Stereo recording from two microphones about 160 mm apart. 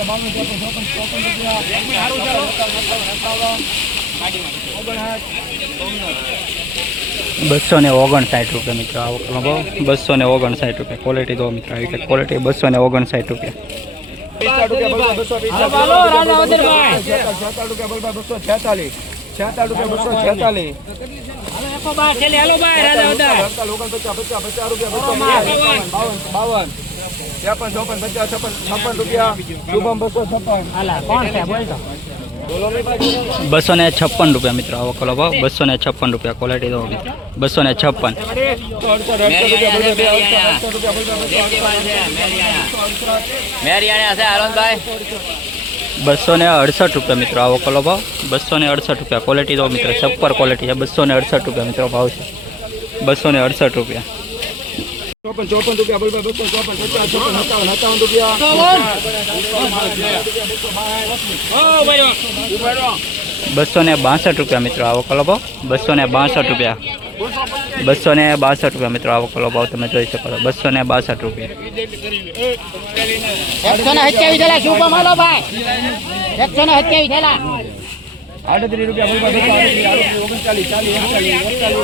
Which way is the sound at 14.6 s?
15° right (ahead or behind).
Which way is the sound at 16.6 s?
55° left (ahead or behind).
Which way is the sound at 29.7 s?
65° left (ahead or behind).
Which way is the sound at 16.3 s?
30° left (ahead or behind).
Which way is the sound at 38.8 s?
50° right (ahead or behind).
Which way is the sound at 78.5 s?
65° right (ahead or behind).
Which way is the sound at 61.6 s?
70° right (ahead or behind).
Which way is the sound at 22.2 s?
70° left (ahead or behind).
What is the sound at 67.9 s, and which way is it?
Speech, 15° right (ahead or behind).